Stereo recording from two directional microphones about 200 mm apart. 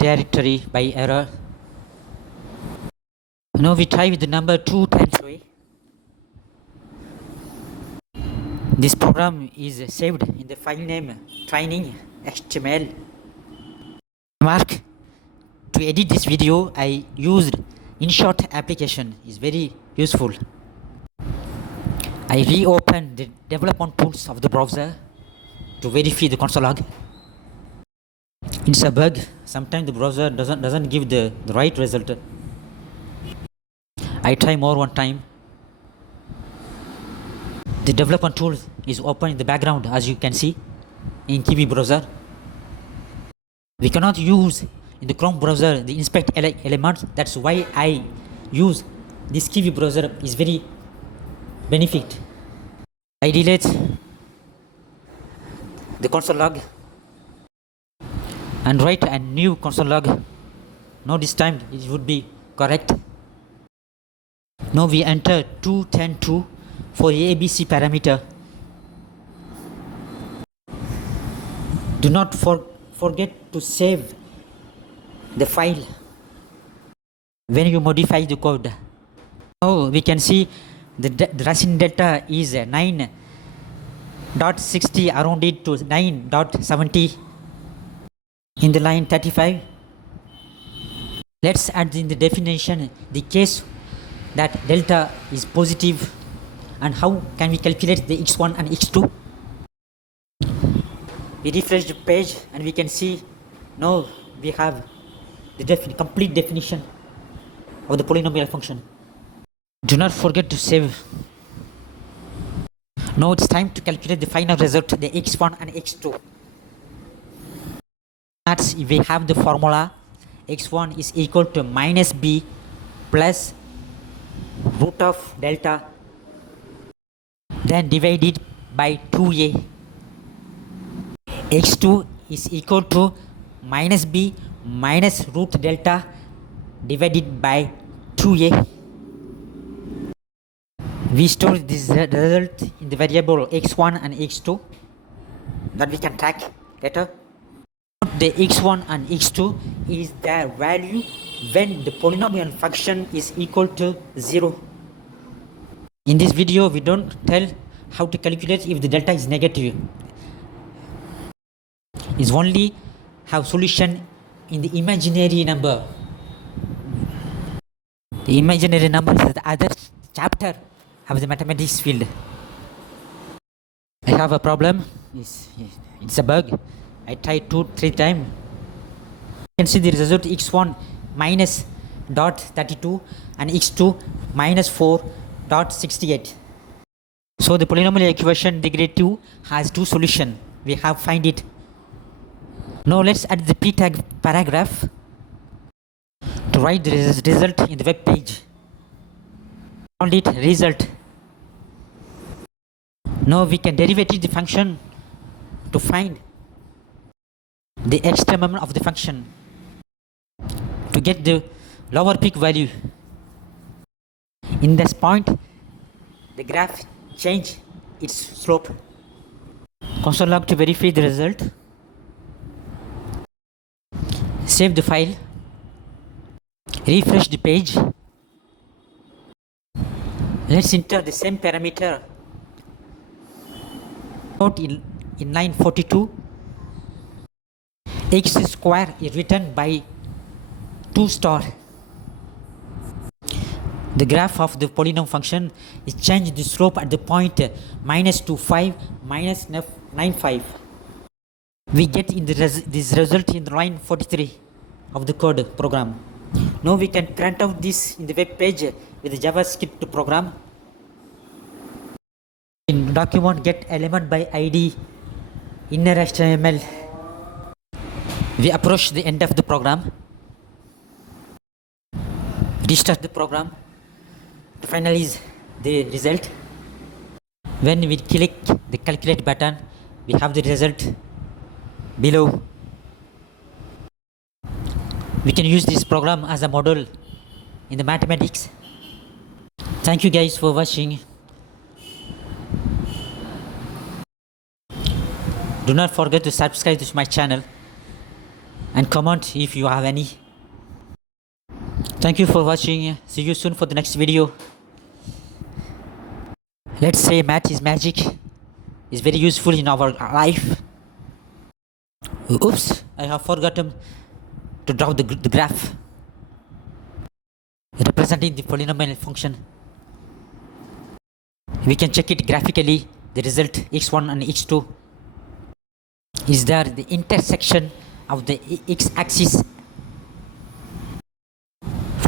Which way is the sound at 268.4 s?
45° right (ahead or behind).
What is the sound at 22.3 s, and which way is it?
Speech, 55° right (ahead or behind).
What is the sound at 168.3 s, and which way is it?
A man's voice, 55° right (ahead or behind).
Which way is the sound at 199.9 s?
50° right (ahead or behind).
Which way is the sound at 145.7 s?
45° right (ahead or behind).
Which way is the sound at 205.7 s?
45° right (ahead or behind).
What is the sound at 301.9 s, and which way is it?
Speech, 35° right (ahead or behind).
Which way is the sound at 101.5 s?
45° right (ahead or behind).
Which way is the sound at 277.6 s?
40° right (ahead or behind).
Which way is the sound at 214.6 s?
50° right (ahead or behind).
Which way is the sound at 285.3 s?
40° right (ahead or behind).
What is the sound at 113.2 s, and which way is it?
Speech, 45° right (ahead or behind).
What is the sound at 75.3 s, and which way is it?
Speech, 35° right (ahead or behind).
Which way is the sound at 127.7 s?
55° right (ahead or behind).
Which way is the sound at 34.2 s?
45° right (ahead or behind).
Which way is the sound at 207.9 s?
45° right (ahead or behind).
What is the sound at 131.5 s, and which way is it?
Speech, 45° right (ahead or behind).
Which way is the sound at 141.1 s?
50° right (ahead or behind).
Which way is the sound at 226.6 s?
40° right (ahead or behind).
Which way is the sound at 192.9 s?
50° right (ahead or behind).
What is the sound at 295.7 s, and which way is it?
Speech, 40° right (ahead or behind).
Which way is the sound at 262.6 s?
45° right (ahead or behind).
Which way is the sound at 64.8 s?
40° right (ahead or behind).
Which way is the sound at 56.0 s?
40° right (ahead or behind).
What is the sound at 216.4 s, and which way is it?
A woman's voice, 45° right (ahead or behind).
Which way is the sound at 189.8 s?
50° right (ahead or behind).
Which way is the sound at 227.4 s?
50° right (ahead or behind).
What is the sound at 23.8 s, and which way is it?
Speech, 45° right (ahead or behind).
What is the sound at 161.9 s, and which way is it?
A woman's voice, 40° right (ahead or behind).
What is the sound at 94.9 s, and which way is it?
A man's voice, 40° right (ahead or behind).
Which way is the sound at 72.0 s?
30° right (ahead or behind).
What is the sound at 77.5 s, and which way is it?
A man's voice, 45° right (ahead or behind).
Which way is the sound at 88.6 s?
45° right (ahead or behind).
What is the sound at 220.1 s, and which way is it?
A woman's voice, 45° right (ahead or behind).